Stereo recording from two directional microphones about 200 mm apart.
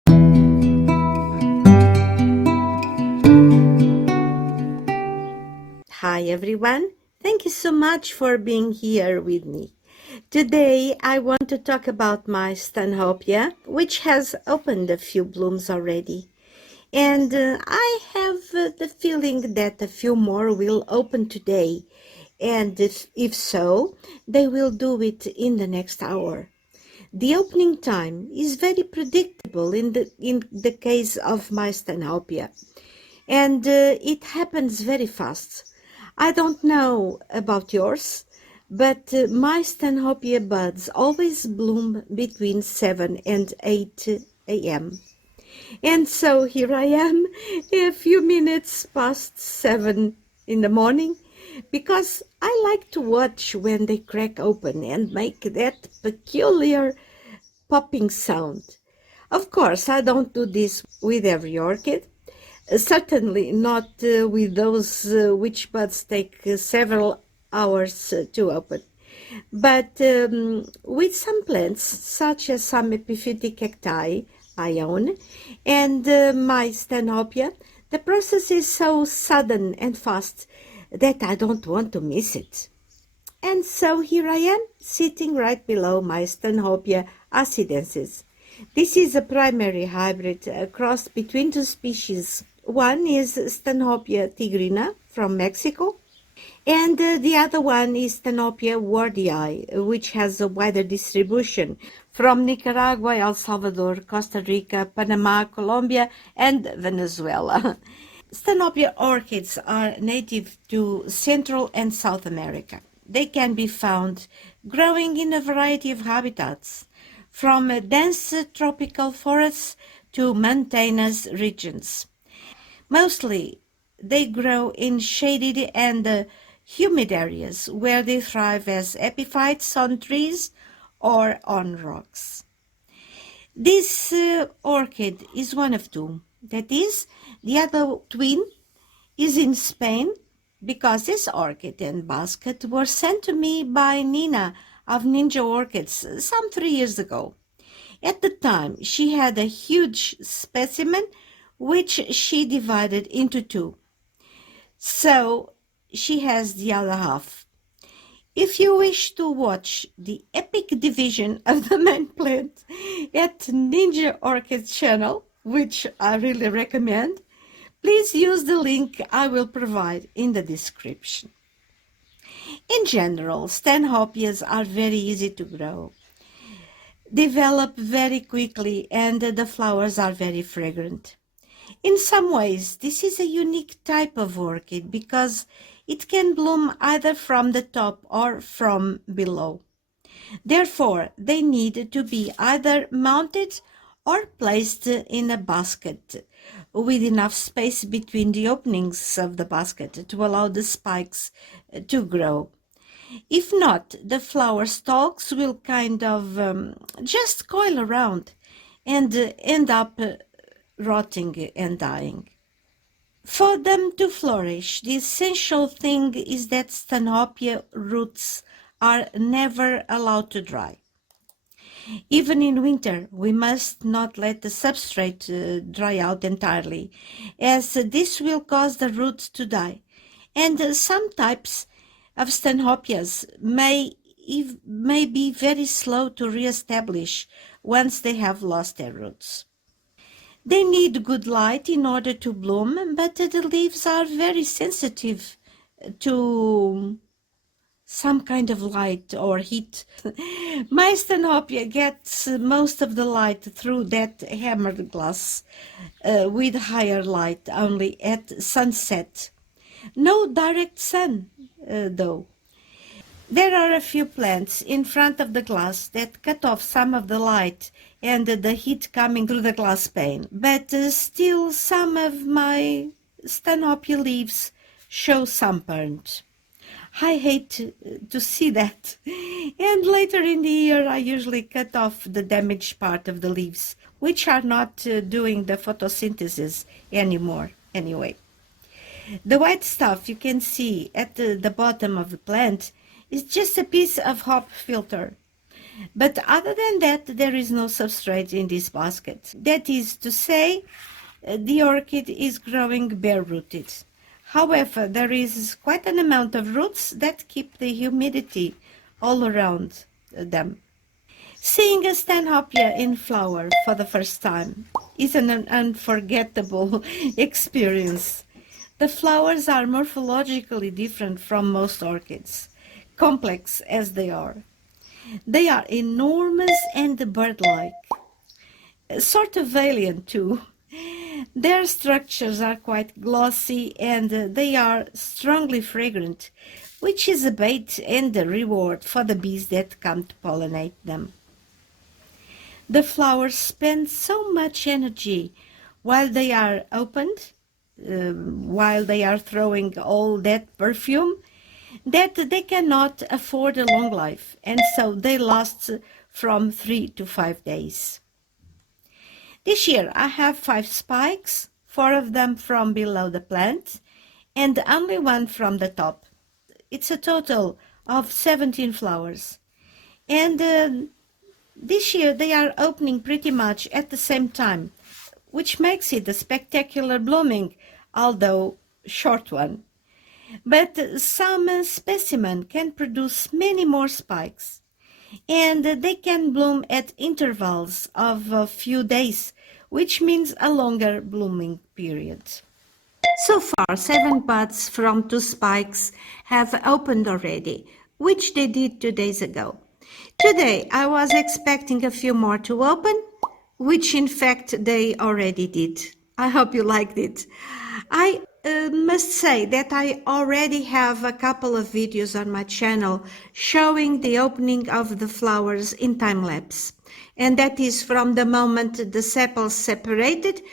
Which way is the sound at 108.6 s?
25° right (ahead or behind).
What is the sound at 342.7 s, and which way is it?
Speech, 35° right (ahead or behind).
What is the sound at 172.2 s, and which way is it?
Speech, 25° right (ahead or behind).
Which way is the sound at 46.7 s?
5° left (ahead or behind).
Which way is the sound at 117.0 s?
25° right (ahead or behind).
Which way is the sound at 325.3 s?
35° right (ahead or behind).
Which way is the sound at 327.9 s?
20° right (ahead or behind).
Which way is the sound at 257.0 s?
30° right (ahead or behind).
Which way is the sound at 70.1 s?
10° left (ahead or behind).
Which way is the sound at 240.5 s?
25° right (ahead or behind).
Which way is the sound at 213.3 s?
30° right (ahead or behind).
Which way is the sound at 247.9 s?
25° right (ahead or behind).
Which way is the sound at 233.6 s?
30° right (ahead or behind).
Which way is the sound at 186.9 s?
25° right (ahead or behind).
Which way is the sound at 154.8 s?
25° right (ahead or behind).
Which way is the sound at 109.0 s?
40° right (ahead or behind).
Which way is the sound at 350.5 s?
35° right (ahead or behind).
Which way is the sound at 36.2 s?
5° left (ahead or behind).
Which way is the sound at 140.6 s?
25° right (ahead or behind).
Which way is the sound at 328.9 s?
35° right (ahead or behind).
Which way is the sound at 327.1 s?
35° right (ahead or behind).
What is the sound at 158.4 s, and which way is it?
Speech, 25° right (ahead or behind).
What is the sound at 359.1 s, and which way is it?
A woman's voice, 35° right (ahead or behind).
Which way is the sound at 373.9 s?
35° right (ahead or behind).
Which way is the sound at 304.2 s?
35° right (ahead or behind).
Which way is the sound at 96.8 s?
10° left (ahead or behind).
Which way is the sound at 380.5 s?
35° right (ahead or behind).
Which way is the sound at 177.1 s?
25° right (ahead or behind).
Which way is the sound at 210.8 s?
30° right (ahead or behind).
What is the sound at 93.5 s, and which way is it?
Speech, 10° left (ahead or behind).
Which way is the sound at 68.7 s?
5° left (ahead or behind).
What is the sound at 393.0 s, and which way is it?
Speech, 5° right (ahead or behind).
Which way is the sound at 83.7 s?
10° left (ahead or behind).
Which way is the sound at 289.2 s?
35° right (ahead or behind).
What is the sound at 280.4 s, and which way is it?
Speech, 35° right (ahead or behind).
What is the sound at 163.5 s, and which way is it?
Speech, 25° right (ahead or behind).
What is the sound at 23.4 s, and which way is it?
Speech, centre (ahead or behind).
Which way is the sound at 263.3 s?
30° right (ahead or behind).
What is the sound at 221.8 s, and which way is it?
A woman's voice, 30° right (ahead or behind).